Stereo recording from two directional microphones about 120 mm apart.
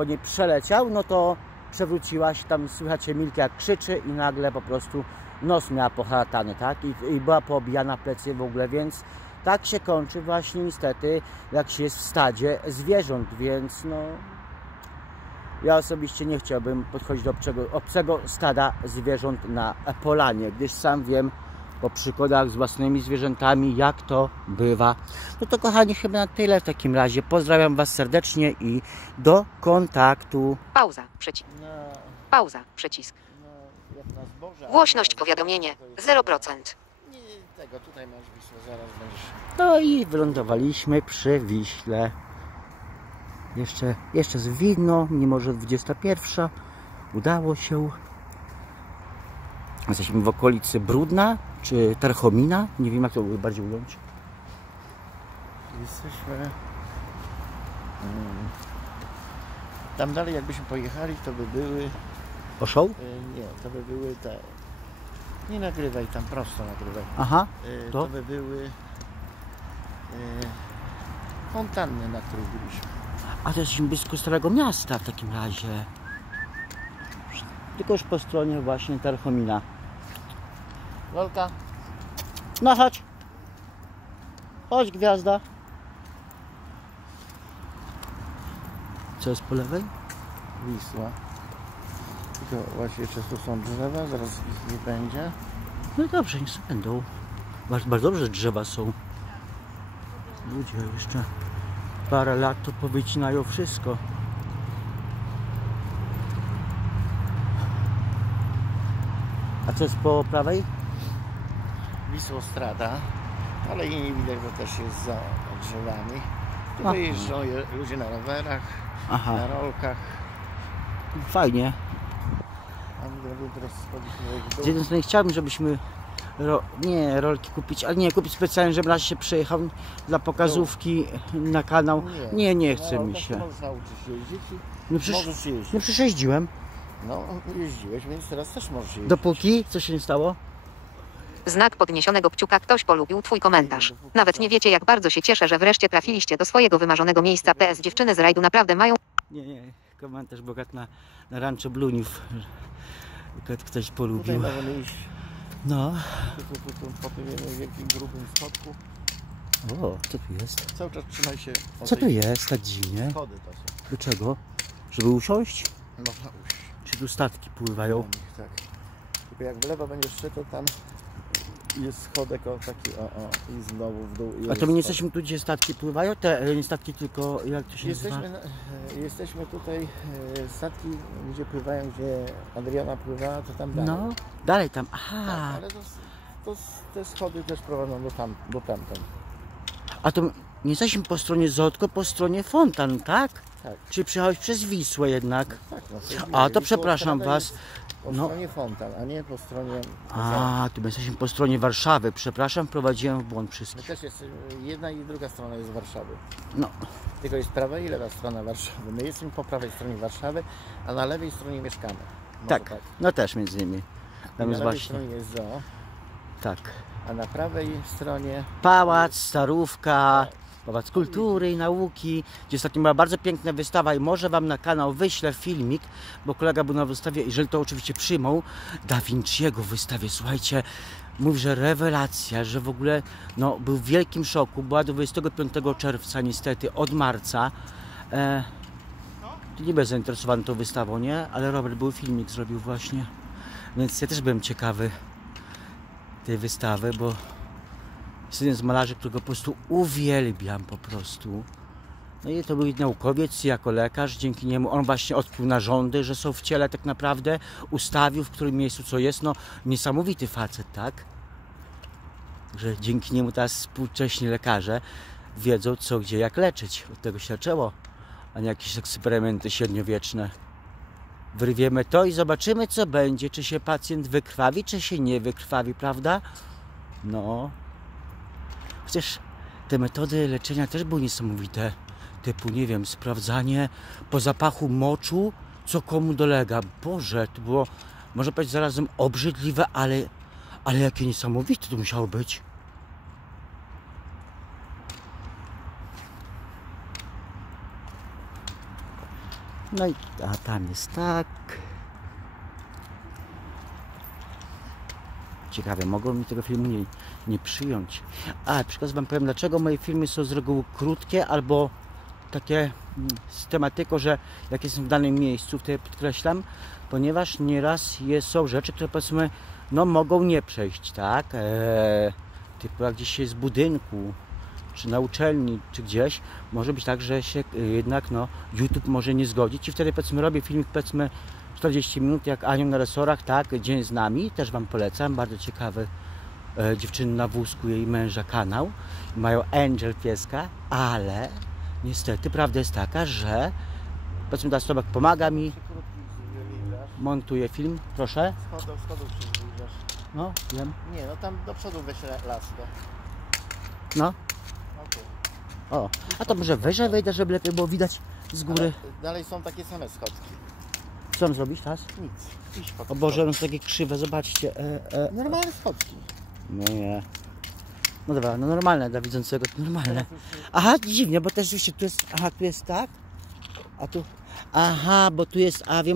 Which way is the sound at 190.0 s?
15° right (ahead or behind).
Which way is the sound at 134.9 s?
5° right (ahead or behind).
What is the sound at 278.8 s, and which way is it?
Speech, centre (ahead or behind).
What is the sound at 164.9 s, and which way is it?
Speech, 25° right (ahead or behind).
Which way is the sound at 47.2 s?
15° right (ahead or behind).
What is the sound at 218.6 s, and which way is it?
Speech, 5° left (ahead or behind).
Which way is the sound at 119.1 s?
20° left (ahead or behind).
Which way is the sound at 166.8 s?
20° right (ahead or behind).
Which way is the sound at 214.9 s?
20° right (ahead or behind).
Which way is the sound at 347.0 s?
10° right (ahead or behind).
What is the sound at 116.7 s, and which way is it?
Speech, 15° right (ahead or behind).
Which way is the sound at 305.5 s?
5° right (ahead or behind).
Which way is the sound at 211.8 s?
10° right (ahead or behind).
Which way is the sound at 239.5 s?
5° left (ahead or behind).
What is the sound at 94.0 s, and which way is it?
Speech, 15° right (ahead or behind).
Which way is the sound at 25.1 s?
25° right (ahead or behind).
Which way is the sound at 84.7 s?
5° left (ahead or behind).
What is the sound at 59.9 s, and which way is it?
Speech, 10° left (ahead or behind).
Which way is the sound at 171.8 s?
20° right (ahead or behind).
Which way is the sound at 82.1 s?
5° left (ahead or behind).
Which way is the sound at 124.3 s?
15° left (ahead or behind).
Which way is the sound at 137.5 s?
15° right (ahead or behind).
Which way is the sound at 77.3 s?
15° left (ahead or behind).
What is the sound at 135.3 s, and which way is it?
Speech, 20° right (ahead or behind).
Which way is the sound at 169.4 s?
15° right (ahead or behind).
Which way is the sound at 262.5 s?
Centre (ahead or behind).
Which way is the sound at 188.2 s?
15° right (ahead or behind).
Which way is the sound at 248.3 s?
Centre (ahead or behind).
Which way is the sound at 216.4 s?
10° left (ahead or behind).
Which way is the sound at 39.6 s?
10° right (ahead or behind).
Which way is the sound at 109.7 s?
20° left (ahead or behind).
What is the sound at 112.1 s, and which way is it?
Speech, 15° right (ahead or behind).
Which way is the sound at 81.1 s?
Centre (ahead or behind).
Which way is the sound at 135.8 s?
5° right (ahead or behind).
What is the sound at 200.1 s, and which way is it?
A man's voice, 15° left (ahead or behind).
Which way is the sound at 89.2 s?
5° right (ahead or behind).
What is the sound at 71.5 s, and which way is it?
Speech, 5° left (ahead or behind).